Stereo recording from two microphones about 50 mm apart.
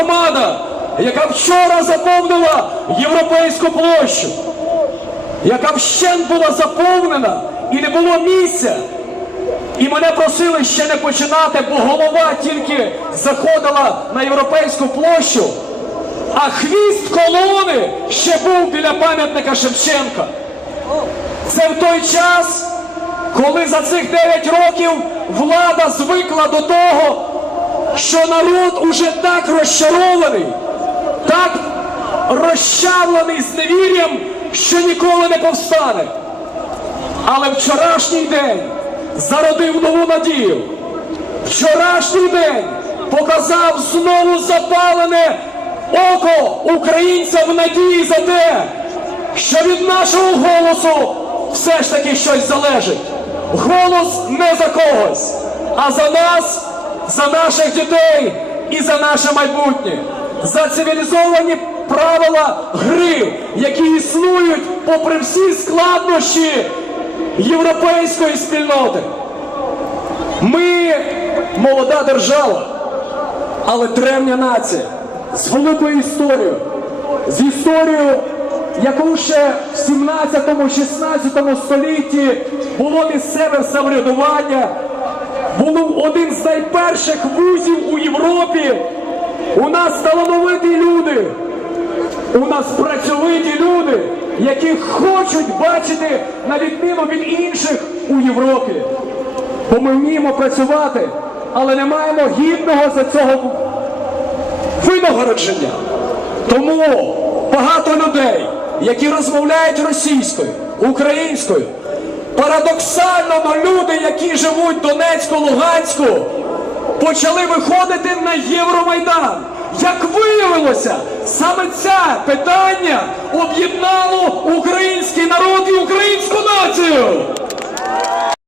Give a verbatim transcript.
Команда, яка вчора заповнила Європейську площу, яка вщент була заповнена і не було місця. І мене просили ще не починати, бо голова тільки заходила на Європейську площу, а хвіст колони ще був біля пам'ятника Шевченка. Це в той час, коли за цих дев'ять років влада звикла до того, що народ уже так розчарований, так розчавлений зневір'ям, що ніколи не повстане. Але вчорашній день зародив нову надію. Вчорашній день показав знову запалене око українця в надії за те, що від нашого голосу все ж таки щось залежить. Голос не за когось, а за нас, за наших дітей і за наше майбутнє. За цивілізовані правила гри, які існують попри всі складнощі європейської спільноти. Ми молода держава, але древня нація з великою історією, з історією, яку ще в сімнадцятому-шістнадцятому столітті було місцеве самоврядування, був один з найперших вузів у Європі. У нас талановиті люди, у нас працьовиті люди, які хочуть бачити, на відміну від інших, у Європі. Бо ми вміємо працювати, але не маємо гідного за цього винагородження. Тому багато людей, які розмовляють російською, українською, парадоксально, но люди, які живуть в Донецьку, Луганську, почали виходити на Євромайдан. Як виявилося, саме це питання об'єднало український народ і українську націю.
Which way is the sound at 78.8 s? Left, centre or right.
Centre.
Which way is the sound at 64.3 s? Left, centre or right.
Left.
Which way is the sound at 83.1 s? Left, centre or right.
Right.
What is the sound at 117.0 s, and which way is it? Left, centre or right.
A man's voice, centre.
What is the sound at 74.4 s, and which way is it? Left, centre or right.
A man's voice, left.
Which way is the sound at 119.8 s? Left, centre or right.
Centre.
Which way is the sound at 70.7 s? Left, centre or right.
Centre.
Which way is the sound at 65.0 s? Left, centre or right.
Left.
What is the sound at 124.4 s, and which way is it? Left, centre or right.
A man's voice, centre.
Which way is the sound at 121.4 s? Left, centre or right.
Centre.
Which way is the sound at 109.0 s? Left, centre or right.
Centre.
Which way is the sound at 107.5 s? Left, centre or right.
Centre.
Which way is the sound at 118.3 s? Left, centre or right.
Left.